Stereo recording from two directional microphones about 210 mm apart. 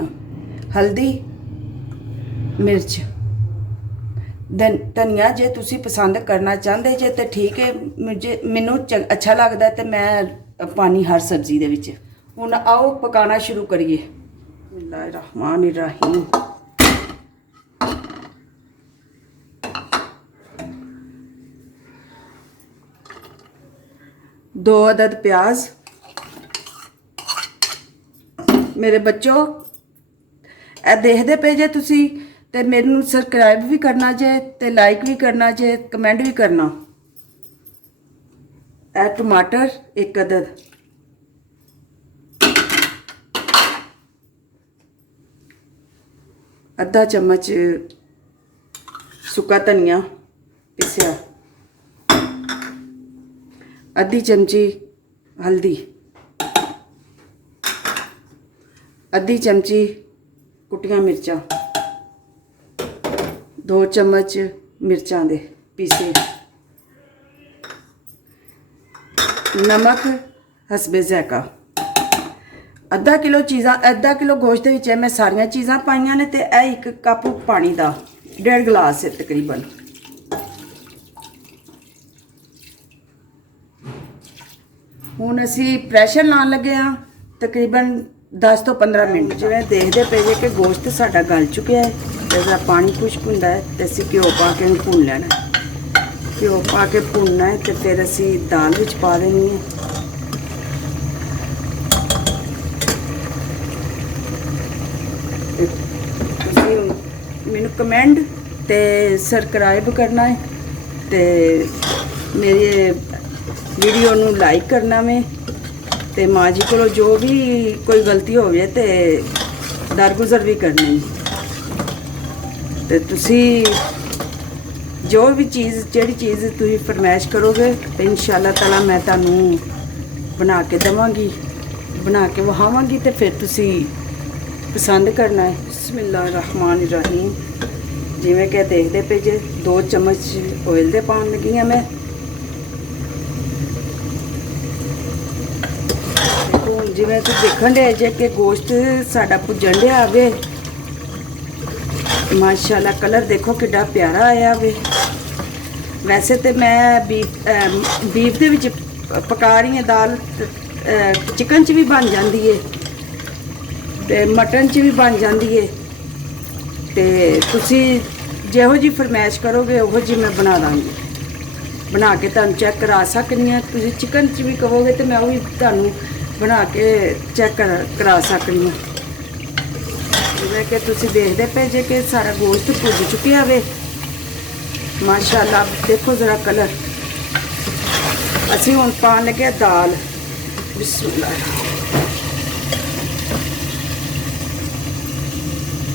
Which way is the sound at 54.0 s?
50° right (ahead or behind).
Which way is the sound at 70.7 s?
45° right (ahead or behind).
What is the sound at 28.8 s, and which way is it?
Speech, 50° right (ahead or behind).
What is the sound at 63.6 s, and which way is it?
Speech, 50° right (ahead or behind).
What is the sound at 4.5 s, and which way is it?
A woman's voice, 45° right (ahead or behind).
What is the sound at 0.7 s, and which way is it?
A woman's voice, 45° right (ahead or behind).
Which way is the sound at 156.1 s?
50° left (ahead or behind).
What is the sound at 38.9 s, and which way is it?
Speech, 50° right (ahead or behind).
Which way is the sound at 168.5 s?
55° left (ahead or behind).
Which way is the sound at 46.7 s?
50° right (ahead or behind).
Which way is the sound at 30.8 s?
50° right (ahead or behind).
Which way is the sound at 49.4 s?
45° right (ahead or behind).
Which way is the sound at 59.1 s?
50° right (ahead or behind).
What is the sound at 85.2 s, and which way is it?
A woman's voice, 55° right (ahead or behind).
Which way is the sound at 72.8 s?
55° right (ahead or behind).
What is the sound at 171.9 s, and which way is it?
Speech, 50° left (ahead or behind).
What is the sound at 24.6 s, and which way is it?
Speech, 50° right (ahead or behind).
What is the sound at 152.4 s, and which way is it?
Speech, 50° left (ahead or behind).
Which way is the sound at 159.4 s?
50° left (ahead or behind).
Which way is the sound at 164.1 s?
45° left (ahead or behind).